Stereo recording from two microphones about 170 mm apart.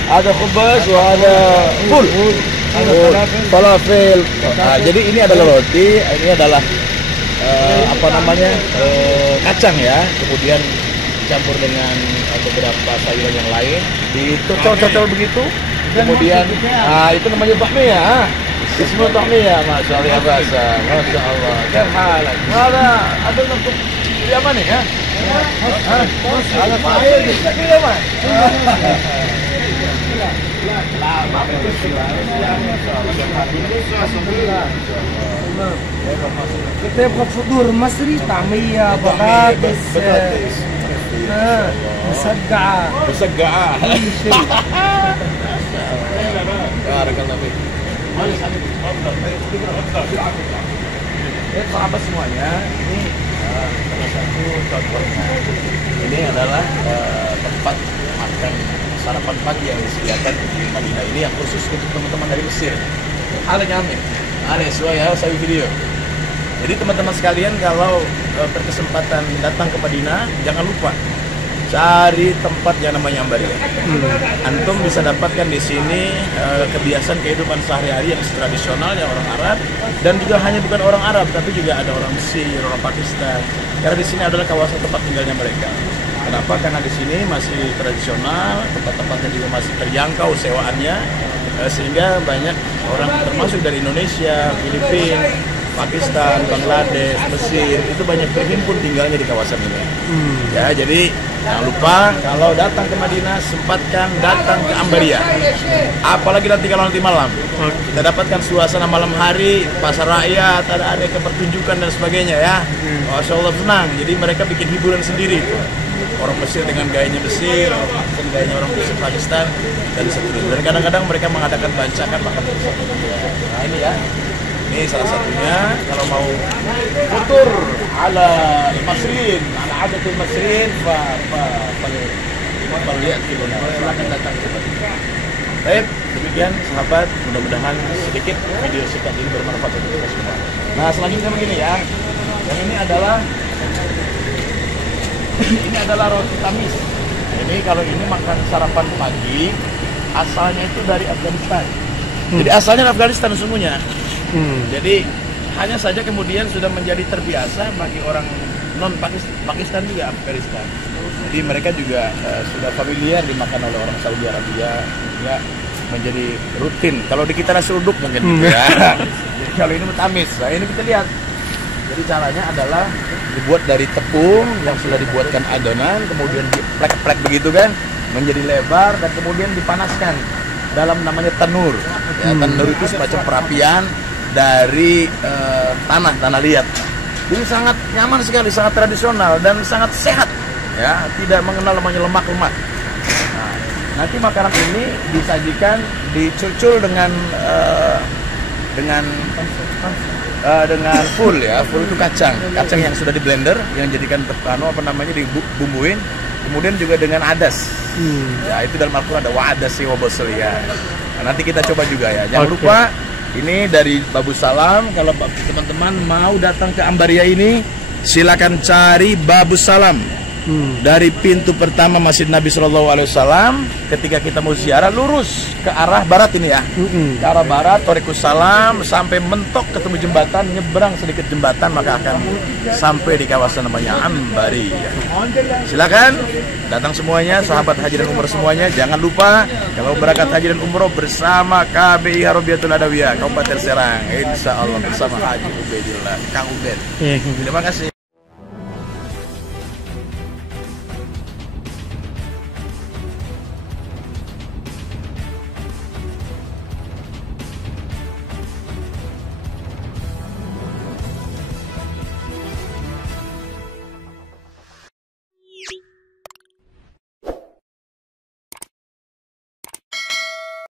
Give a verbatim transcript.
Ada khubaz, ada full, falafel. Nah, jadi ini adalah roti, ini adalah uh, apa namanya uh, kacang ya. Kemudian campur dengan uh, beberapa sayuran yang lain, dicocol-cocol begitu. Kemudian, ah itu namanya tahmiyah. Ismu tahmiyah, masya Allah bahasa, masya Allah. Kan halal. Ada, ada untuk di mana nih ya? Ada air di sini apa? Kita بفطور مصري طعمية بطاطس مسقعة مسقعة كل شيء. بارك الله فيك. Itulah apa semuanya. Ini salah satu contohnya. Ini adalah uh, tempat makan sarapan pagi yang disediakan di Madinah ini yang khusus untuk teman-teman dari Mesir. Ada kami, ada sesuai ya saya video. Jadi teman-teman sekalian kalau uh, berkesempatan datang ke Madinah, jangan lupa cari tempat yang namanya Ambariyah. Hmm. Antum bisa dapatkan di sini uh, kebiasaan kehidupan sehari-hari yang tradisional yang orang Arab, dan juga hanya bukan orang Arab tapi juga ada orang Mesir, orang Pakistan. Karena di sini adalah kawasan tempat tinggalnya mereka. Kenapa? Karena di sini masih tradisional, tempat-tempatnya juga masih terjangkau sewaannya, uh, sehingga banyak orang termasuk dari Indonesia, Filipina, Pakistan, Bangladesh, Mesir itu banyak berhimpun tinggalnya di kawasan ini. Hmm. Ya, jadi jangan lupa kalau datang ke Madinah sempatkan datang ke Ambariyah. Apalagi nanti kalau nanti malam kita dapatkan suasana malam hari, pasar rakyat, ada ada pertunjukan dan sebagainya ya. Masya Allah senang. Jadi mereka bikin hiburan sendiri itu. Orang Mesir dengan gayanya Mesir, orang Pakistan gayanya orang Mesir Pakistan dan seterusnya. Dan kadang-kadang mereka mengadakan bancakan makan bersama. Nah ini ya. Ini salah satunya kalau mau futur ala Masrin, ala adatul Masrin, fa fa fa lihat gitu. Silakan datang ke sini. Baik, demikian sahabat, mudah-mudahan sedikit video singkat ini bermanfaat untuk kita semua. Nah, selanjutnya begini ya. Yang ini adalah ini adalah roti tamis. Jadi kalau ini makan sarapan pagi, asalnya itu dari Afghanistan. Hmm. Jadi asalnya dari Afghanistan sesungguhnya. Hmm. Jadi hanya saja kemudian sudah menjadi terbiasa bagi orang non Pakistan juga Afghanistan. Jadi mereka juga uh, sudah familiar dimakan oleh orang Saudi Arabia, sehingga menjadi rutin. Kalau di kita nasi uduk mungkin gitu ya. Jadi kalau ini tamis. Nah ini kita lihat. Jadi caranya adalah dibuat dari tepung yang sudah dibuatkan adonan, kemudian diplek-plek begitu kan, menjadi lebar dan kemudian dipanaskan dalam namanya tanur. Ya, tanur itu semacam perapian dari uh, tanah tanah liat. Ini sangat nyaman sekali, sangat tradisional dan sangat sehat, ya, tidak mengenal namanya lemak-lemak. Nah, nanti makanan ini disajikan dicucul dengan uh, dengan uh, dengan full ya, full itu kacang, kacang yang sudah di blender, yang jadikan tepano apa namanya dibumbuin, kemudian juga dengan adas. Hmm. Ya itu dalam Al-Quran ada wa'adasi wa basli ya. Nah, nanti kita coba juga ya. Jangan okay. lupa. Ini dari Babu Salam. Kalau teman-teman mau datang ke Ambariyah ini, silakan cari Babu Salam. Hmm. Dari pintu pertama Masjid Nabi Shallallahu Alaihi Wasallam. Ketika kita mau ziarah, lurus ke arah barat ini ya. Hmm. Ke arah barat, Thariqus Salam sampai mentok ketemu jembatan, nyebrang sedikit jembatan maka akan sampai di kawasan namanya Ambariyah. Silakan datang semuanya, sahabat haji dan umroh semuanya. Jangan lupa kalau berangkat haji dan umroh bersama K B I Harobiyatul Adawiyah Kabupaten Serang, insya Allah bersama Haji Ubaidillah Kang Ubed. Terima kasih.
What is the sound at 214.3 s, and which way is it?
Speech, 15° left (ahead or behind).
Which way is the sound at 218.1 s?
85° left.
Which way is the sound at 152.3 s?
20° right (ahead or behind).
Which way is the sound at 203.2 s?
20° right (ahead or behind).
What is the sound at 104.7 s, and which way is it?
Speech, centre (ahead or behind).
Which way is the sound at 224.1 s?
5° left (ahead or behind).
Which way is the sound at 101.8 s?
Centre (ahead or behind).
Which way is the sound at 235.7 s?
10° left (ahead or behind).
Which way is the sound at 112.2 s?
Centre (ahead or behind).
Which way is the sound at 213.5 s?
5° right (ahead or behind).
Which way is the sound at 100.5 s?
15° right (ahead or behind).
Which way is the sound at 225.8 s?
10° left (ahead or behind).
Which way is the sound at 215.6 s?
60° left (ahead or behind).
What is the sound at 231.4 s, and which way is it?
Speech, 15° left (ahead or behind).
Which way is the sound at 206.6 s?
15° right (ahead or behind).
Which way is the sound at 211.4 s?
10° right (ahead or behind).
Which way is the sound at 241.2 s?
10° right (ahead or behind).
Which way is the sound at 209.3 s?
15° right (ahead or behind).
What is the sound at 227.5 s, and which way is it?
Speech, 5° left (ahead or behind).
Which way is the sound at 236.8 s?
10° right (ahead or behind).